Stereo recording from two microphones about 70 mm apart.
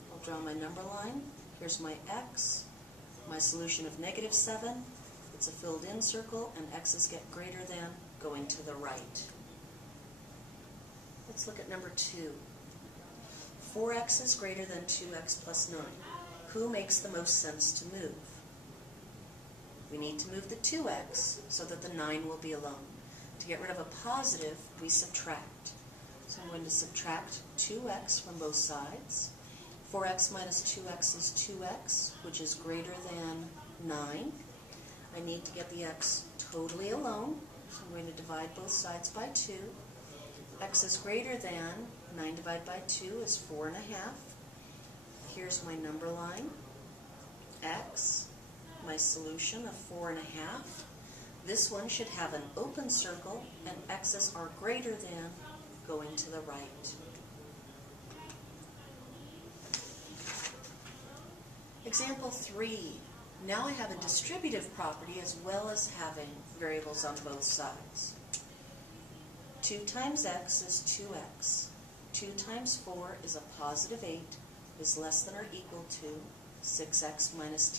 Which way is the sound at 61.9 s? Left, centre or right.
Left.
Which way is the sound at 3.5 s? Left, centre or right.
Left.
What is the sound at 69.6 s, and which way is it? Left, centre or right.
A woman's voice, left.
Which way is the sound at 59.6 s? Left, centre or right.
Left.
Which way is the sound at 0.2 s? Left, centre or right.
Left.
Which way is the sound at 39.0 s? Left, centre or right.
Left.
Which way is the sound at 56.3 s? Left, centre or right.
Left.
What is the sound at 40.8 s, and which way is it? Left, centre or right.
Speech, left.